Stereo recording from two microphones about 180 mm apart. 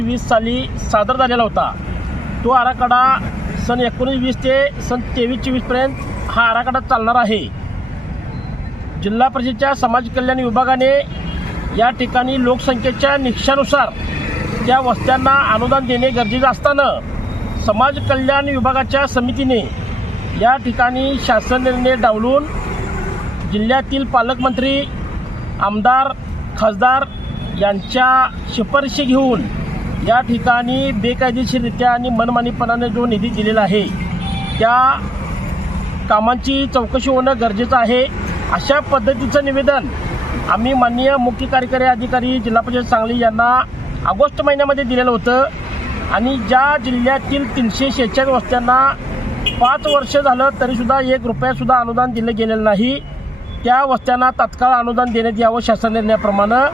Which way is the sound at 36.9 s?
30° right (ahead or behind).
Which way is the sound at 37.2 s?
5° right (ahead or behind).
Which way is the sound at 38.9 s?
30° right (ahead or behind).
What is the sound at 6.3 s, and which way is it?
Speech, 5° right (ahead or behind).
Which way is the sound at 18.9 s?
10° right (ahead or behind).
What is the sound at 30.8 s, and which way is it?
Speech, 5° right (ahead or behind).